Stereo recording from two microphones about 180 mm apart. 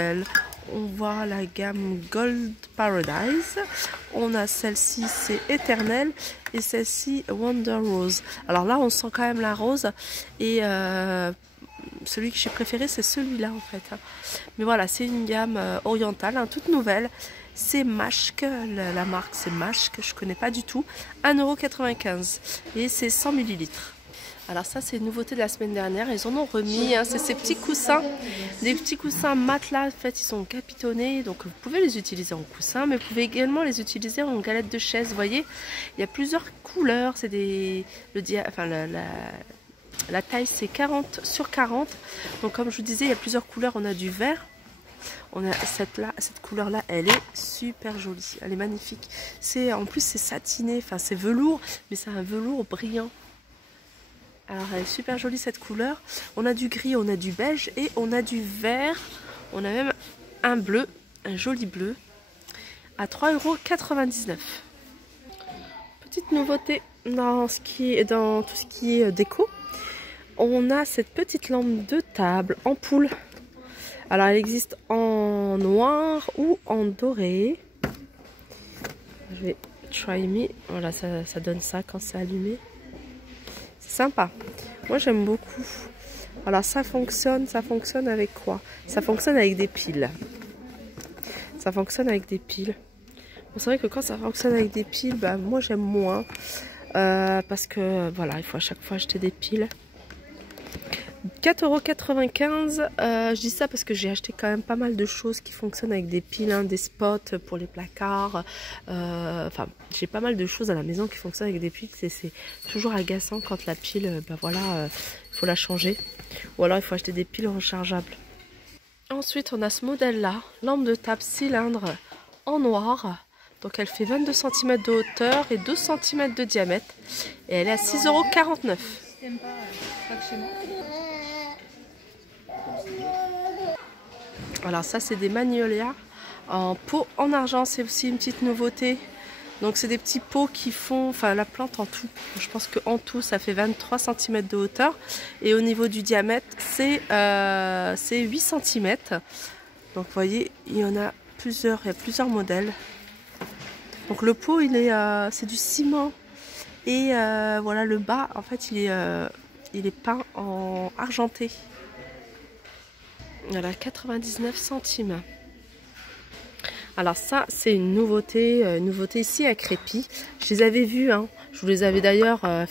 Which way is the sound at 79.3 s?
10° right (ahead or behind).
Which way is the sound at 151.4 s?
15° right (ahead or behind).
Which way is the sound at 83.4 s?
10° right (ahead or behind).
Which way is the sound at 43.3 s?
5° right (ahead or behind).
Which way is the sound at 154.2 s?
15° right (ahead or behind).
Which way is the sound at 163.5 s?
5° right (ahead or behind).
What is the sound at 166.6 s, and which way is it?
A woman's voice, 5° right (ahead or behind).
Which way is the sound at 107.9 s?
5° right (ahead or behind).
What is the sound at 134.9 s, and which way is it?
Speech, 10° right (ahead or behind).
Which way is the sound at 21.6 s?
5° right (ahead or behind).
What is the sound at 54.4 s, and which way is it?
Speech, centre (ahead or behind).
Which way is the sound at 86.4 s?
15° right (ahead or behind).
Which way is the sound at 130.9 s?
25° left (ahead or behind).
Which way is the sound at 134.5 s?
10° right (ahead or behind).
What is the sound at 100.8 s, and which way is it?
Speech, 10° right (ahead or behind).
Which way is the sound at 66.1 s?
10° right (ahead or behind).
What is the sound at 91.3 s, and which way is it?
Speech, 15° right (ahead or behind).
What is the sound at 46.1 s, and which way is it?
Speech, 20° right (ahead or behind).